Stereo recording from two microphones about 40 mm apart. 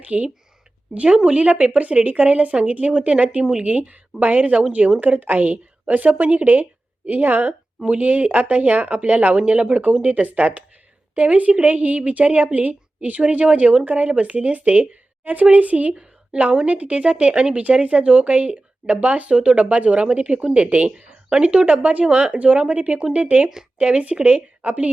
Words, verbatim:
की ज्या मुलीला पेपर्स रेडी करायला सांगितले होते ना, ती मुलगी बाहेर जाऊन जेवण करत आहे. असं पण इकडे ह्या मुली आता ह्या आपल्या लावण्याला भडकवून देत असतात. त्यावेळेस इकडे ही बिचारी आपली ईश्वरी जेव्हा जेवण करायला बसलेली असते, त्याच वेळेस ही लावण्य तिथे जाते आणि बिचारीचा जो काही डब्बा असतो तो डब्बा जोरामध्ये फेकून देते. आणि तो डब्बा जेव्हा जोरामध्ये फेकून देते त्यावेळेस इकडे आपली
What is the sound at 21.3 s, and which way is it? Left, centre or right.
A woman's voice, right.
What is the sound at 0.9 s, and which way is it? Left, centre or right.
A woman's voice, right.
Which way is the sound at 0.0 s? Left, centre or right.
Right.